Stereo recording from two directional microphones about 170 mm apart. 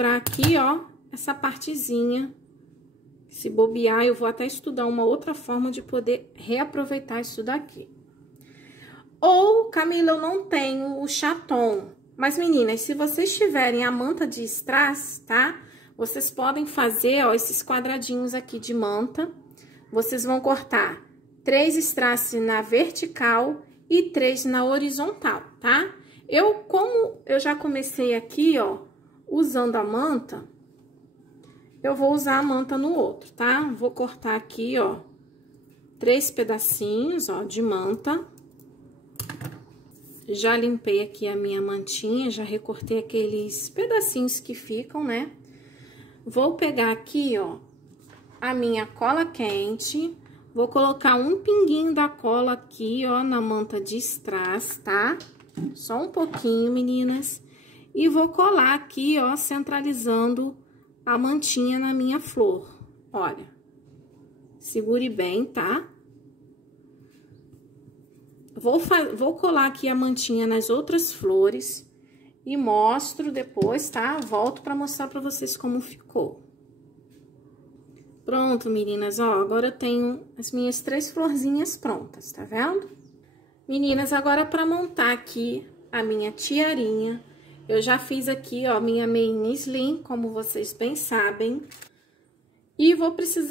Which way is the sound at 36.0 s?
35° left (ahead or behind).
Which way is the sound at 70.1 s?
35° left (ahead or behind).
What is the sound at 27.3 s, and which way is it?
A woman's voice, 10° left (ahead or behind).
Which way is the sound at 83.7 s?
30° left (ahead or behind).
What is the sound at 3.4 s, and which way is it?
Speech, 35° left (ahead or behind).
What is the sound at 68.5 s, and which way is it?
Speech, 40° left (ahead or behind).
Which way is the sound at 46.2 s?
40° left (ahead or behind).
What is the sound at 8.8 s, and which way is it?
A woman's voice, 25° left (ahead or behind).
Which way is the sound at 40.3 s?
35° left (ahead or behind).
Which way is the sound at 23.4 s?
20° left (ahead or behind).